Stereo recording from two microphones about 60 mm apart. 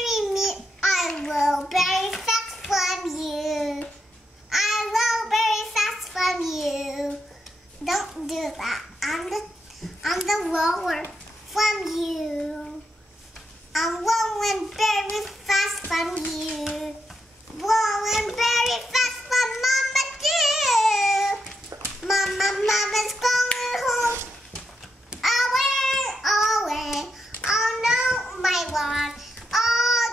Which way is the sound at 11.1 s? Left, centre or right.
Centre.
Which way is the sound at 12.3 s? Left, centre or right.
Centre.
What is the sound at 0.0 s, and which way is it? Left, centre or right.
Babbling, centre.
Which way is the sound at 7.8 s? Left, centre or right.
Centre.